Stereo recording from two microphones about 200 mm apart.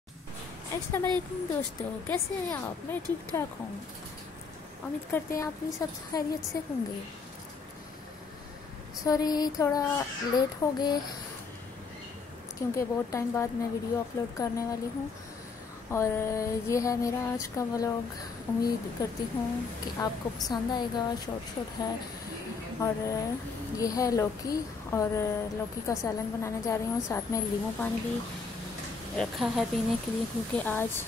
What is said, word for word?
अस्सलाम वालेकुम दोस्तों, कैसे हैं आप? मैं ठीक ठाक हूँ। उम्मीद करते हैं आप भी सब खैरियत से होंगे। सॉरी थोड़ा लेट हो गए क्योंकि बहुत टाइम बाद मैं वीडियो अपलोड करने वाली हूँ और ये है मेरा आज का व्लॉग। उम्मीद करती हूँ कि आपको पसंद आएगा। शॉर्ट शॉर्ट है और ये है लौकी और लौकी का सालन बनाने जा रही हूँ। साथ में नींबू पानी भी रखा है पीने के लिए क्योंकि आज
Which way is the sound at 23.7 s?
15° left (ahead or behind).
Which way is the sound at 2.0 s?
10° left (ahead or behind).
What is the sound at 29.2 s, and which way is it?
A woman's voice, centre (ahead or behind).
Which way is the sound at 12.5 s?
15° left (ahead or behind).